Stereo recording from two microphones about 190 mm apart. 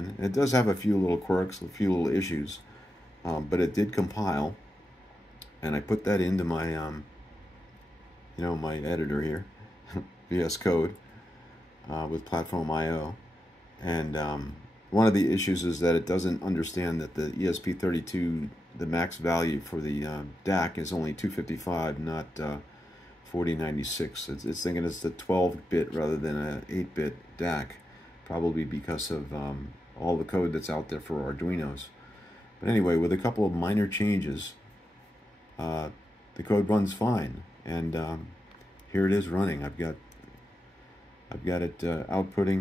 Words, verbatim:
It does have a few little quirks, a few little issues, um, but it did compile, and I put that into my, um, you know, my editor here, V S Code, uh, with Platform I O, and um, one of the issues is that it doesn't understand that the E S P thirty-two, the max value for the uh, D A C is only two fifty-five, not uh, forty ninety-six. It's, it's thinking it's the twelve bit rather than an eight bit D A C, probably because of um, all the code that's out there for Arduinos. But anyway, with a couple of minor changes, uh, the code runs fine, and um, here it is running. I've got I've got it uh, outputting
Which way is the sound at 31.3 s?
15° left (ahead or behind).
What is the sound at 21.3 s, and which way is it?
Speech, 15° left (ahead or behind).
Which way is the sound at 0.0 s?
15° left (ahead or behind).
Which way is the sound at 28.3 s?
15° left (ahead or behind).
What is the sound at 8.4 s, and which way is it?
Speech, 20° left (ahead or behind).